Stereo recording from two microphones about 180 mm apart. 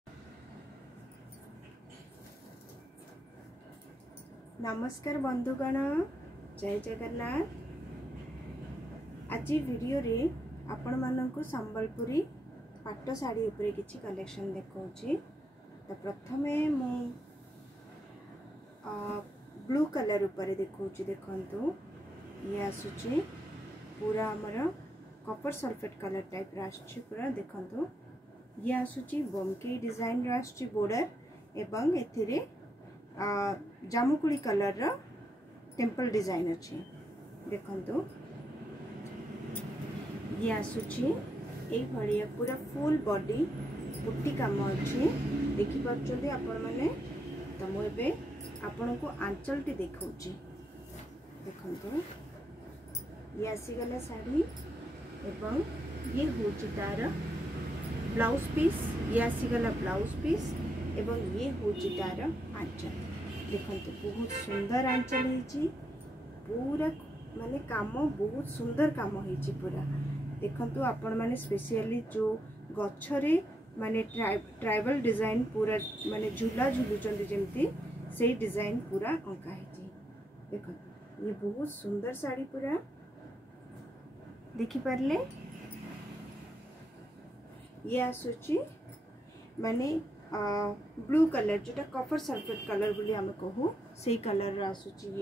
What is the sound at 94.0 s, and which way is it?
A woman's voice, 35° left (ahead or behind).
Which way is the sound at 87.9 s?
10° left (ahead or behind).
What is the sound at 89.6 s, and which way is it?
A woman's voice, 20° left (ahead or behind).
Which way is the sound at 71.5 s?
10° left (ahead or behind).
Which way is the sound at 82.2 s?
15° left (ahead or behind).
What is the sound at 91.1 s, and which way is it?
A woman's voice, 5° left (ahead or behind).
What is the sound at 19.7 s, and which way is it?
Speech, 20° left (ahead or behind).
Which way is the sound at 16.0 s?
10° left (ahead or behind).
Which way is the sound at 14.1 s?
5° left (ahead or behind).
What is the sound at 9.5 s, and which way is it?
A woman's voice, 20° left (ahead or behind).